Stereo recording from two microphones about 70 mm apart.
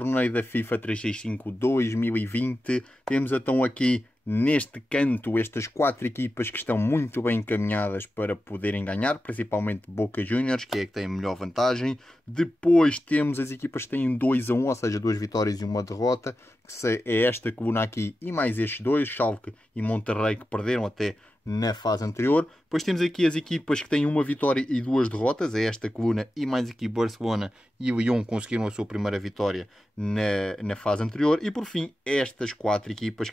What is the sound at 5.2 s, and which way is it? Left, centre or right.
Speech, left.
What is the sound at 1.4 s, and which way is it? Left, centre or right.
Speech, left.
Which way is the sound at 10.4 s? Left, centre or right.
Centre.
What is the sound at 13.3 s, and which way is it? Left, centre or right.
Speech, left.